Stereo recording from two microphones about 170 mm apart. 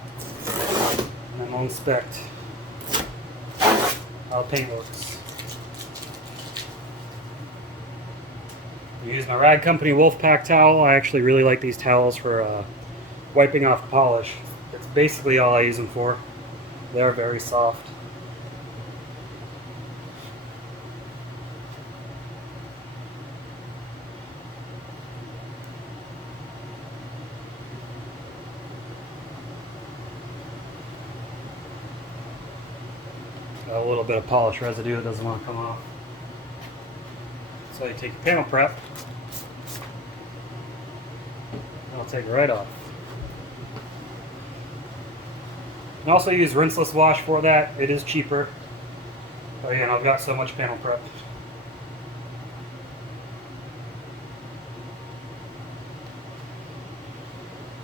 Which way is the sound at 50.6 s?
35° right (ahead or behind).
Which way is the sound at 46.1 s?
35° right (ahead or behind).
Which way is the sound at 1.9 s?
40° right (ahead or behind).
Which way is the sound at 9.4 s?
45° right (ahead or behind).